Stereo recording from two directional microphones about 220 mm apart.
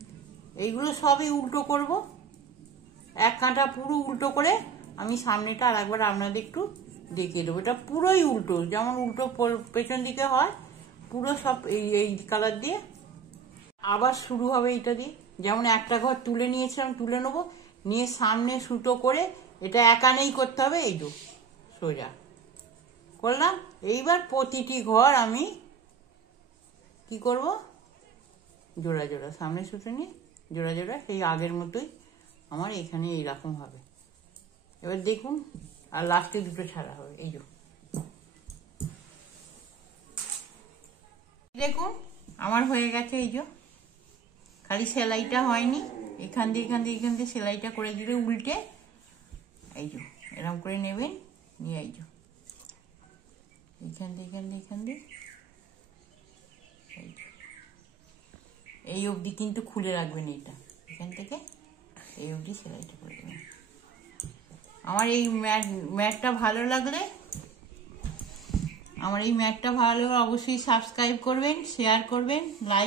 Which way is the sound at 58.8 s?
10° left (ahead or behind).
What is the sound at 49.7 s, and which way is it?
A woman's voice, 10° left (ahead or behind).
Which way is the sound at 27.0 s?
15° left (ahead or behind).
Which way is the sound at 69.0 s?
15° left (ahead or behind).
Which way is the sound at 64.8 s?
10° left (ahead or behind).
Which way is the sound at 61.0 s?
10° left (ahead or behind).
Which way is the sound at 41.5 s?
Centre (ahead or behind).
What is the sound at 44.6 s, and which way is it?
A woman's voice, 10° left (ahead or behind).